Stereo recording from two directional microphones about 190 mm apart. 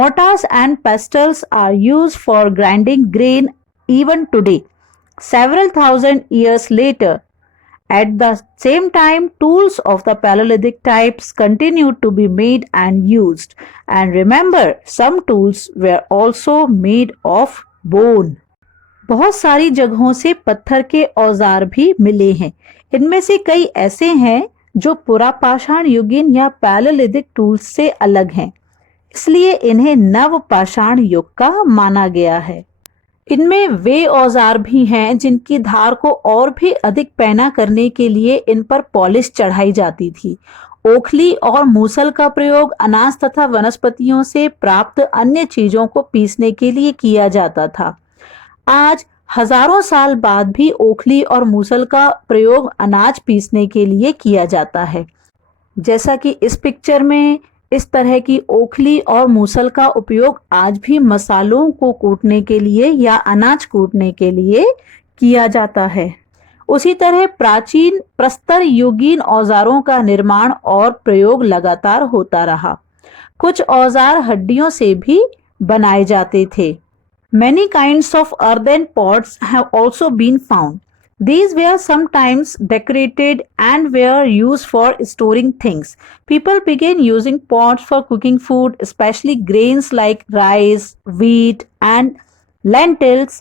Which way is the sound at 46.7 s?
35° left (ahead or behind).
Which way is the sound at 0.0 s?
40° left (ahead or behind).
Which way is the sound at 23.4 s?
40° left (ahead or behind).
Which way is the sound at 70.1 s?
30° left (ahead or behind).